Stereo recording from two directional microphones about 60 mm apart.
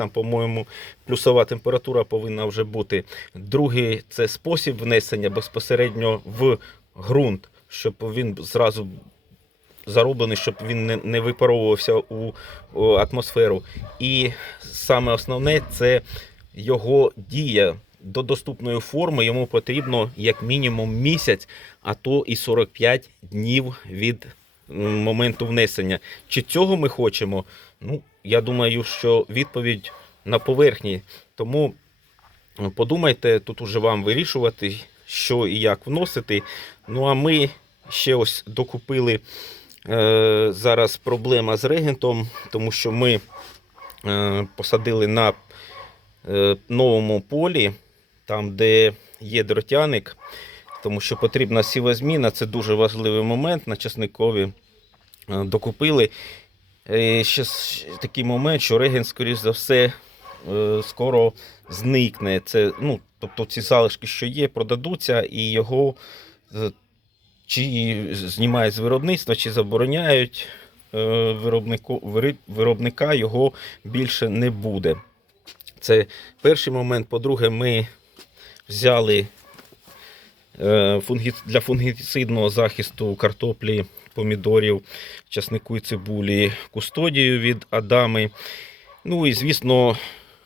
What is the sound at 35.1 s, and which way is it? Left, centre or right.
Speech, right.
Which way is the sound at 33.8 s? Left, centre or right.
Right.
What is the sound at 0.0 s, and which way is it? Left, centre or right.
Speech, right.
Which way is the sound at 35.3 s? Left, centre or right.
Right.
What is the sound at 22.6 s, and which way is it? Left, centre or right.
Speech, right.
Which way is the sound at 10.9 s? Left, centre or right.
Right.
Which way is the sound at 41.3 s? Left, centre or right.
Right.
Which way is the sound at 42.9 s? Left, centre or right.
Right.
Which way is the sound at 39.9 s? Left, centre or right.
Right.